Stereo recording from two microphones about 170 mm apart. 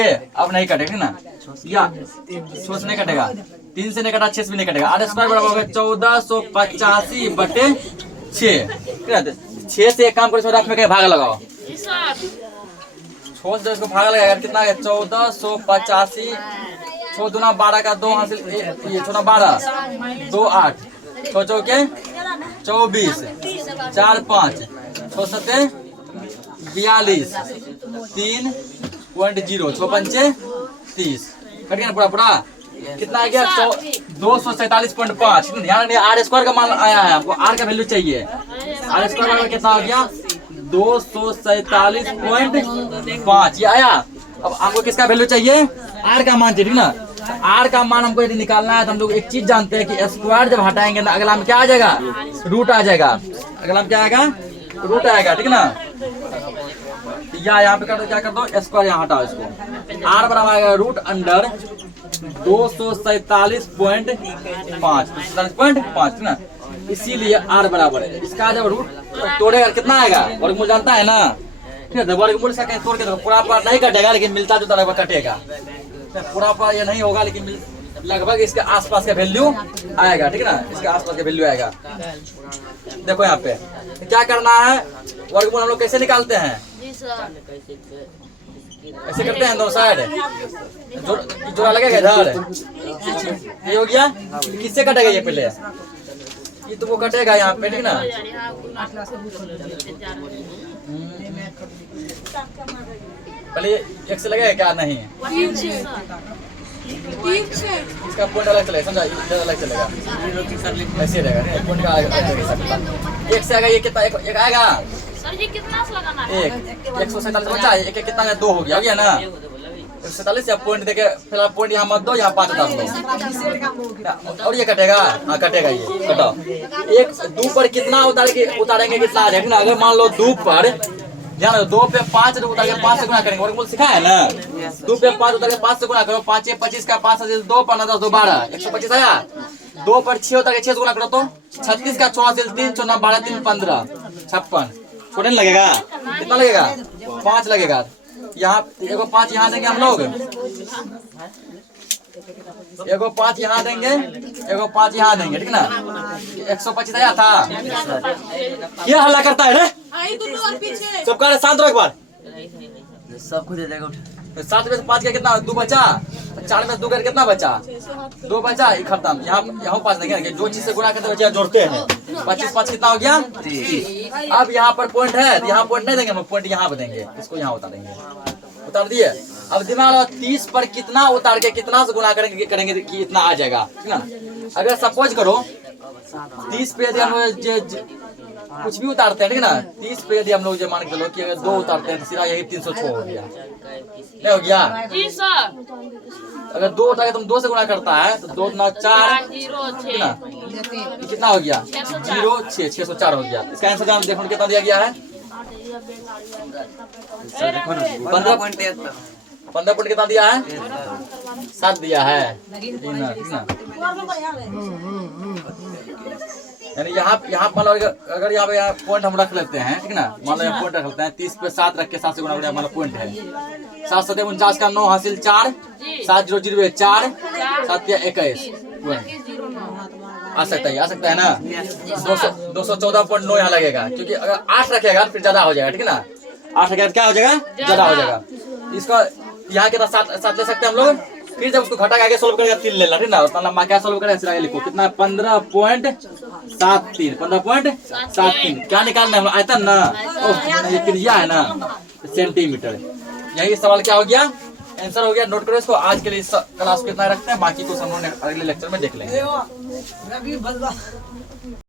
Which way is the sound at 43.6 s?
10° left (ahead or behind).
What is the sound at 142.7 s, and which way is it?
A man's voice, 25° right (ahead or behind).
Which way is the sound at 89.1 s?
20° right (ahead or behind).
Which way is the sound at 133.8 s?
40° right (ahead or behind).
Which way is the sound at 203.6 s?
40° right (ahead or behind).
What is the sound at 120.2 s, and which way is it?
Speech, 15° right (ahead or behind).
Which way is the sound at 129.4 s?
35° right (ahead or behind).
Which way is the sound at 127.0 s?
20° right (ahead or behind).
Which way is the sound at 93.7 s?
30° right (ahead or behind).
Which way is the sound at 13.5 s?
15° right (ahead or behind).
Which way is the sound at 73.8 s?
35° right (ahead or behind).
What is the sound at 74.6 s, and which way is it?
A man's voice, 20° right (ahead or behind).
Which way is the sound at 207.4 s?
5° right (ahead or behind).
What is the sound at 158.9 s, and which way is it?
A woman's voice, 30° right (ahead or behind).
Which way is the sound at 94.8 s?
20° right (ahead or behind).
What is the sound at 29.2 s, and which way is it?
A man's voice, 20° right (ahead or behind).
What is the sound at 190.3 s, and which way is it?
A man's voice, 20° right (ahead or behind).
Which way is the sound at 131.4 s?
20° right (ahead or behind).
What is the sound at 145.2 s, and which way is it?
Speech, 45° right (ahead or behind).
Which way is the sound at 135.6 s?
20° right (ahead or behind).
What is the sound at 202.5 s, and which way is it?
A man's voice, 20° right (ahead or behind).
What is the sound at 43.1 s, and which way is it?
Speech, 5° right (ahead or behind).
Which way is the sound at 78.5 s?
20° right (ahead or behind).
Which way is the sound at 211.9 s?
15° right (ahead or behind).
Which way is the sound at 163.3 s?
20° right (ahead or behind).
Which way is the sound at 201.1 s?
20° right (ahead or behind).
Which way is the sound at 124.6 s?
20° right (ahead or behind).